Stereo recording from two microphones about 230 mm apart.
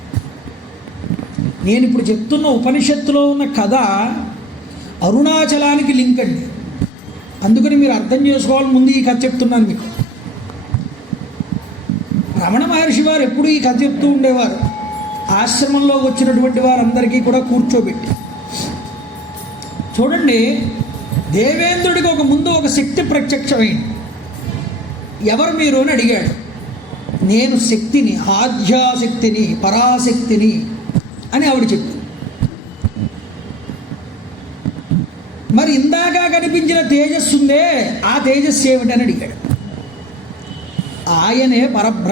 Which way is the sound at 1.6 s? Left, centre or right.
Left.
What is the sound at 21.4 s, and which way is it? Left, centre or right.
A man's voice, left.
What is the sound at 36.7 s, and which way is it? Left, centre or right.
A man's voice, left.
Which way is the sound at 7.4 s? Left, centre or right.
Left.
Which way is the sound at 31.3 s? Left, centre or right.
Left.